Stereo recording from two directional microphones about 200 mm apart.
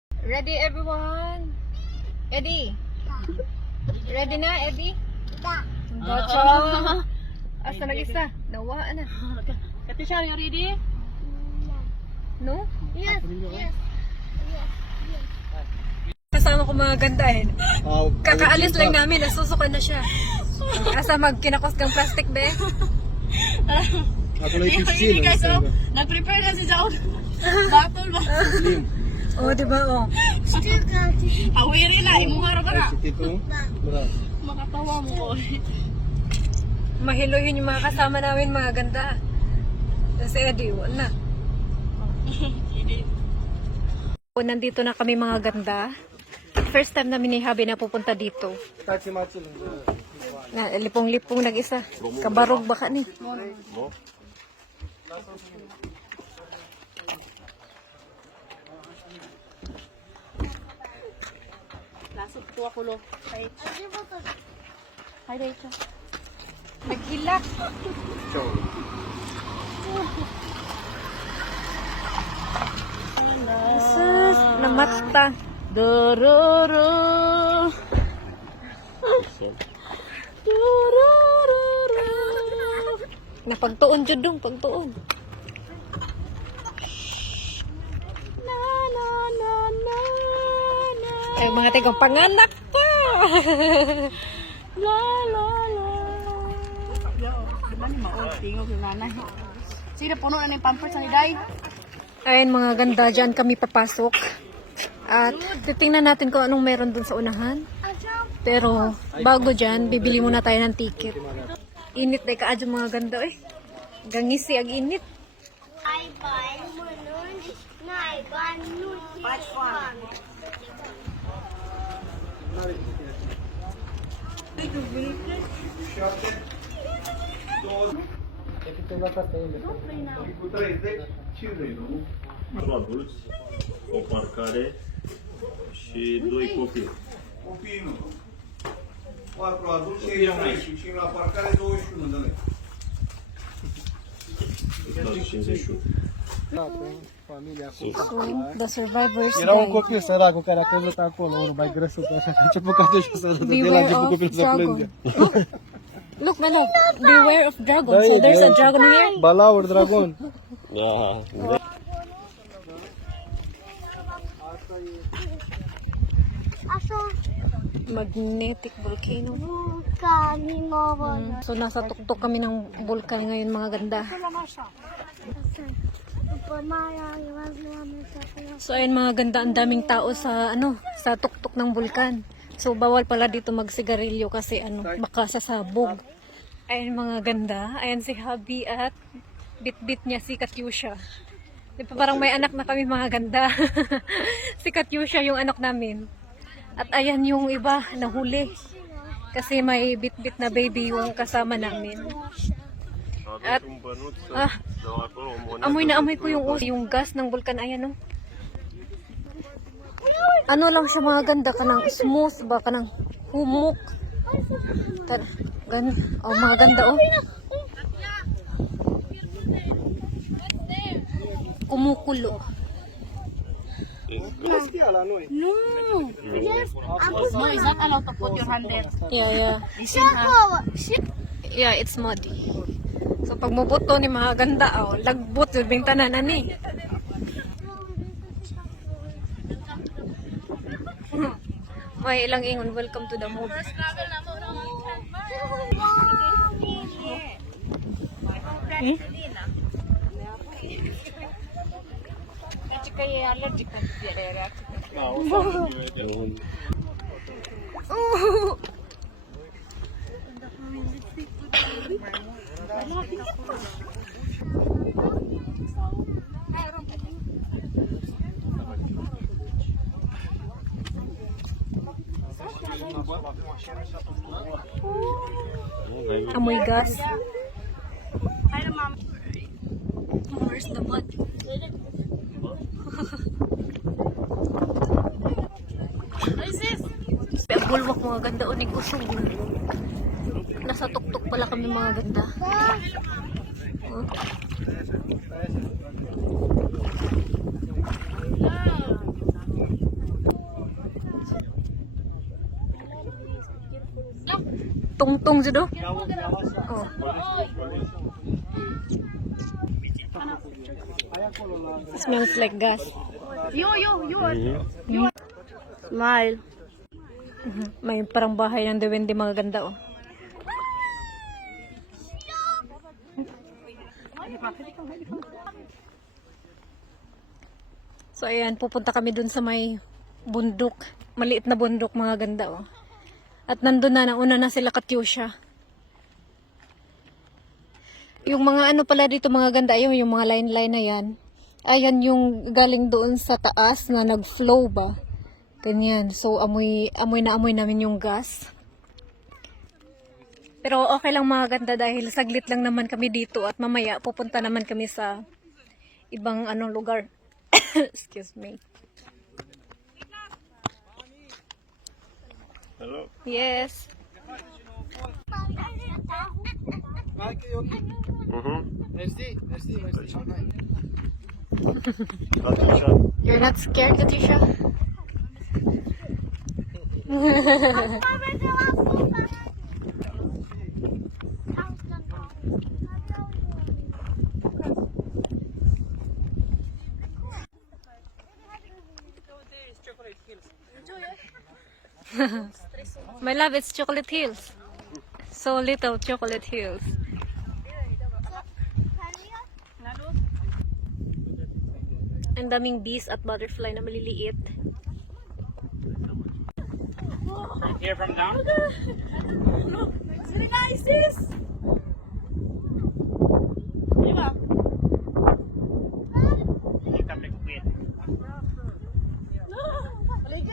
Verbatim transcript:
Ready everyone? Eddie? Ready na, Eddie? Gotcha! Asa nag-isa? Nawaan na. Katisha, are you ready? No? Yes, yes. Kasama ko mga gandahin. Kakaalis lang namin, nasusukan na siya. Asa magkinakos kang plastic be? Hindi guys, oh, nag-prepare na si John. Battle ba? Oh, diba, oh. Awiri na, imunga ro ka na. Makatawa mo ko. Mahiluhin yung mga kasama namin, mga ganda. Si Eddie, wala na. Oh, nandito na kami mga ganda. First time namin ni Habi na pupunta dito. Na, lipong-lipong nag-isa. Kabarog baka ni. Lasok to ako lo. Hi. Hi Rachel. Naghilak. Sus, namata. Dororo. Dororo. Napagtuon jud dong, pagtuon. Na na na na na. Ay mga tigang panganak pa. La la la. Yo, man maot tingo yung nanay. Sige puno na ng pampers ni Day. Ayun mga ganda, dyan kami papasok. At titingnan natin kung anong meron dun sa unahan. Pero bago dyan, bibili muna tayo ng ticket. Init na ikaadyo mga ganda eh. Gangisi ag init. Adulți, o parcare și doi copii. Copiii nu. patru adulți și și la parcare douăzeci și unu de lei. cincizeci și unu. The Survivors Era un copil săracul care a căzut acolo, unul mai grăsut, așa, a început ca de și să dă, de la început copilul să plânge. Look, man, look. Beware of dragons. So there's a dragon here. Balaur dragon. Yeah. Magnetic volcano. Mm. So nasa tuktok kami ng vulkan ngayon mga ganda. So ayun mga ganda, ang daming tao sa ano, sa tuktok ng vulkan. So bawal pala dito magsigarilyo kasi ano, baka sasabog. Ayun mga ganda, ayun si Habi at bit-bit niya si Katyusha. Diba, parang may anak na kami mga ganda. Si Katyusha yung anak namin. At ayan yung iba nahuli. Kasi may bit-bit na baby yung kasama namin. At ah, amoy na amoy ko yung yung gas ng vulkan. Ayan, no? Ano lang siya mga ganda, kanang smooth ba, kanang humok. Gan oh, mga ganda oh. Kumukulo. No. Yes. No, it's not allowed to put your hand there. Yeah, yeah. Yeah, it's muddy. So pag mubuto ni mga ganda, oh, lagbot yung bintana na ni. May ilang ingon, welcome to the movie. Hmm? Amoy gas. Where's the mud? What is this? Ang bulwak mga ganda o negosong. Nasa tuktok pala kami mga ganda. Huh? Tungtung sido. Oh. Smells like gas. Yo yo yo. Mm-hmm. Smile. Mm-hmm. May parang bahay ng Duwende mga ganda oh. So ayan, pupunta kami dun sa may bundok. Maliit na bundok mga ganda oh. At nandun na, nauna na sila Katyusha. Yung mga ano pala dito mga ganda, yung, yung mga line-line na yan. Ayan yung galing doon sa taas na nag-flow ba. Ganyan. So amoy, amoy na amoy namin yung gas. Pero okay lang mga ganda dahil saglit lang naman kami dito. At mamaya pupunta naman kami sa ibang anong lugar. Excuse me. Hello? Yes. Mm-hmm. You're not scared, Katisha? My love, it's Chocolate Hills. So little Chocolate Hills. Ang daming bees at butterfly na maliliit. Here from down? Look, it's very nice this. Diba?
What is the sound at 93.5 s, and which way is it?
Speech, 25° left (ahead or behind).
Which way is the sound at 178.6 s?
25° left (ahead or behind).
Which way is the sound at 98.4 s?
10° left (ahead or behind).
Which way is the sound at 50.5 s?
15° left (ahead or behind).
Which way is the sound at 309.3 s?
15° left (ahead or behind).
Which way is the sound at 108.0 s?
20° left (ahead or behind).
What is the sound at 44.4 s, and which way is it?
Speech, 10° left (ahead or behind).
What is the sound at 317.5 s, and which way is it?
A woman's voice, 10° left (ahead or behind).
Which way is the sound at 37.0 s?
10° left (ahead or behind).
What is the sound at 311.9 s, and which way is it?
Speech, 30° left (ahead or behind).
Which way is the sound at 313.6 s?
15° left (ahead or behind).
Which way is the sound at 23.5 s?
10° left (ahead or behind).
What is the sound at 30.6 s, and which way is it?
Speech, 45° right (ahead or behind).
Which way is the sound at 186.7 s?
10° left (ahead or behind).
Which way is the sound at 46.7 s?
10° left (ahead or behind).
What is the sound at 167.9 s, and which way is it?
A woman's voice, 25° left (ahead or behind).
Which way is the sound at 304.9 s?
15° left (ahead or behind).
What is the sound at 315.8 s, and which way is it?
Speech, 10° right (ahead or behind).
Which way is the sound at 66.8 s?
Centre (ahead or behind).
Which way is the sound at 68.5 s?
5° left (ahead or behind).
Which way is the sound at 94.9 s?
10° left (ahead or behind).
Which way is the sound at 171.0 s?
20° left (ahead or behind).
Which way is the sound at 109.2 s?
20° left (ahead or behind).